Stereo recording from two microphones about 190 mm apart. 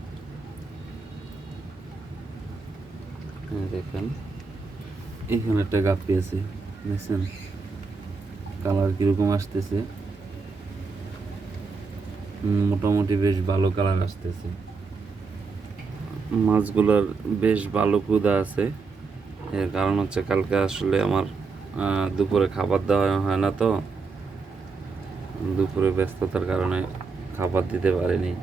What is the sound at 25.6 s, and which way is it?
Speech, 10° right (ahead or behind).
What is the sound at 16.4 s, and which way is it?
Speech, 10° right (ahead or behind).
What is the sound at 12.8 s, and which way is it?
A man's voice, 15° right (ahead or behind).